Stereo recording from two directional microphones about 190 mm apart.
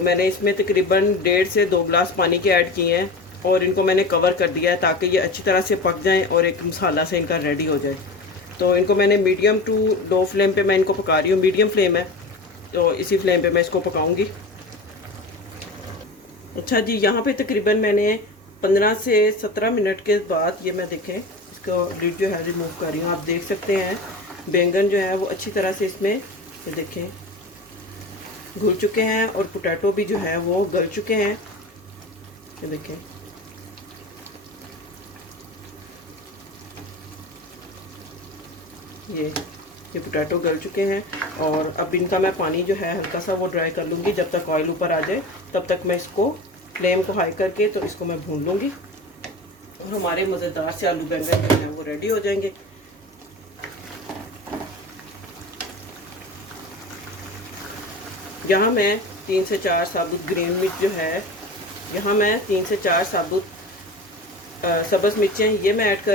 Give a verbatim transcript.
मैंने इसमें तकरीबन डेढ़ से दो गिलास पानी के ऐड किए हैं और इनको मैंने कवर कर दिया है ताकि ये अच्छी तरह से पक जाएं और एक मसाला से इनका रेडी हो जाए। तो इनको मैंने मीडियम टू लो फ्लेम पे मैं इनको पका रही हूँ। मीडियम फ्लेम है तो इसी फ्लेम पे मैं इसको पकाऊंगी। अच्छा जी, यहाँ पे तकरीबन मैंने पंद्रह से सत्रह मिनट के बाद ये मैं देखें इसको लिड जो है रिमूव कर रही हूँ। आप देख सकते हैं बैंगन जो है वो अच्छी तरह से इसमें ये देखें घुल चुके हैं और पोटैटो भी जो है वो गल चुके हैं। ये देखें ये ये पोटैटो गल चुके हैं और अब इनका मैं पानी जो है हल्का सा वो ड्राई कर लूँगी। जब तक ऑयल ऊपर आ जाए तब तक मैं इसको फ्लेम को हाई करके तो इसको मैं भून लूँगी और हमारे मज़ेदार से आलू बैंगन जो है वो रेडी हो जाएंगे। यहाँ मैं तीन से चार साबुत ग्रीन मिर्च जो है यहाँ मैं तीन से चार साबुत सब्ज़ मिर्चें ये मैं ऐड कर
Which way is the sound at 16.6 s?
50° left (ahead or behind).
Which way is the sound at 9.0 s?
60° left (ahead or behind).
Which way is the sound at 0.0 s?
55° left (ahead or behind).